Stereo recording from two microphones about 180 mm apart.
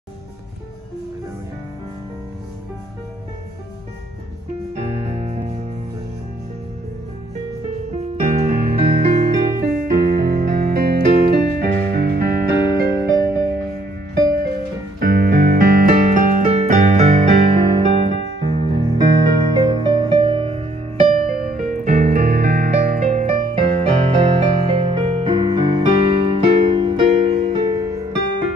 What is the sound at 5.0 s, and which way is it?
Music, 40° right (ahead or behind).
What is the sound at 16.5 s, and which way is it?
Music, 40° right (ahead or behind).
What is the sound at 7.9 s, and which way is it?
Music, 45° right (ahead or behind).